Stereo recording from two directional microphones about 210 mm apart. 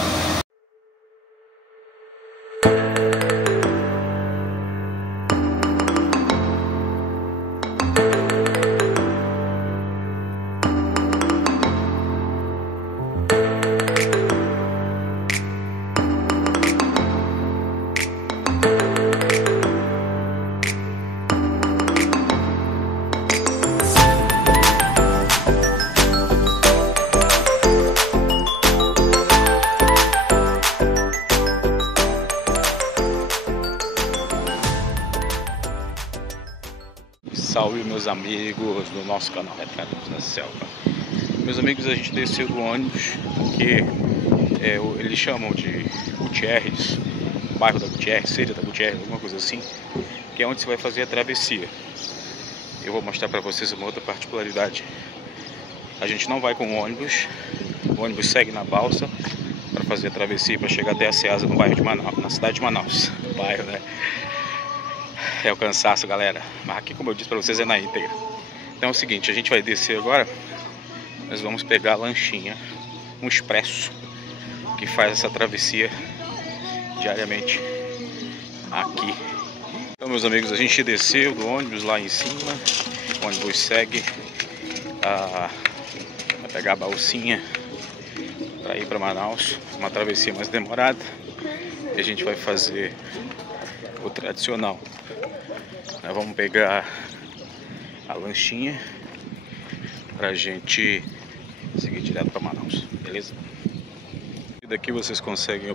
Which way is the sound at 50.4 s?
10° left (ahead or behind).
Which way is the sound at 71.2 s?
Centre (ahead or behind).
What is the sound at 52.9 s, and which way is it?
Speech, 5° right (ahead or behind).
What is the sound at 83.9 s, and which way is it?
Speech, 50° right (ahead or behind).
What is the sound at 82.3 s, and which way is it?
Speech, 30° right (ahead or behind).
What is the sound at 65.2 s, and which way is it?
Speech, centre (ahead or behind).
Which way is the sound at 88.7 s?
Centre (ahead or behind).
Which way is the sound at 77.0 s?
10° right (ahead or behind).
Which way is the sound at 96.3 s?
5° right (ahead or behind).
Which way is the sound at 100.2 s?
5° right (ahead or behind).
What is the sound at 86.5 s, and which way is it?
Speech, centre (ahead or behind).